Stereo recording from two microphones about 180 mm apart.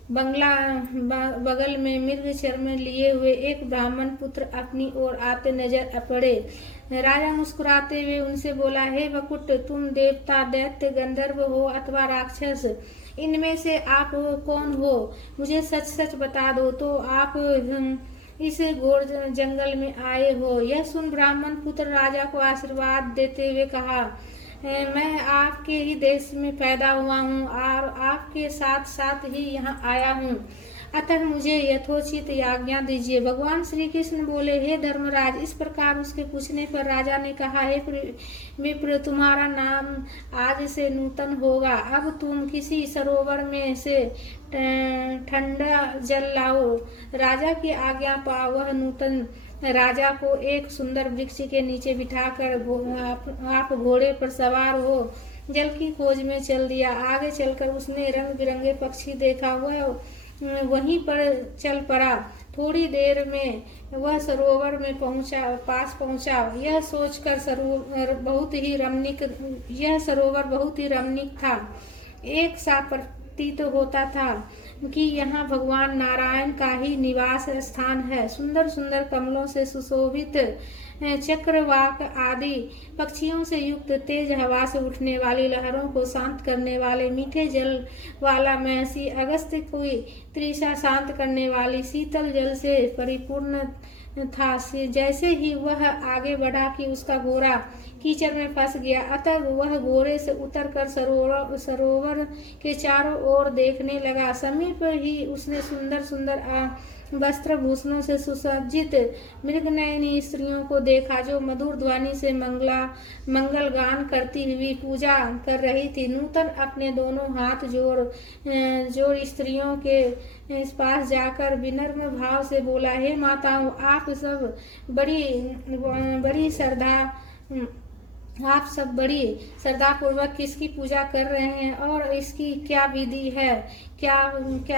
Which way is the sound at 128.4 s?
35° left (ahead or behind).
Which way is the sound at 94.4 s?
35° left (ahead or behind).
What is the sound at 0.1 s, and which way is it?
Speech, 35° left (ahead or behind).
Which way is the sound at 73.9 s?
35° left (ahead or behind).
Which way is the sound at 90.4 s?
40° left (ahead or behind).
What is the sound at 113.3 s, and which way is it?
A woman's voice, 35° left (ahead or behind).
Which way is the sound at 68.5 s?
35° left (ahead or behind).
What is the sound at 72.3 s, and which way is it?
A woman's voice, 30° left (ahead or behind).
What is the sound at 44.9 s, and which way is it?
A woman's voice, 40° left (ahead or behind).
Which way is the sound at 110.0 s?
35° left (ahead or behind).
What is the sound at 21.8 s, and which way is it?
Speech, 35° left (ahead or behind).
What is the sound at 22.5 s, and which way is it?
A woman's voice, 35° left (ahead or behind).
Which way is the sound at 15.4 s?
35° left (ahead or behind).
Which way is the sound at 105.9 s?
35° left (ahead or behind).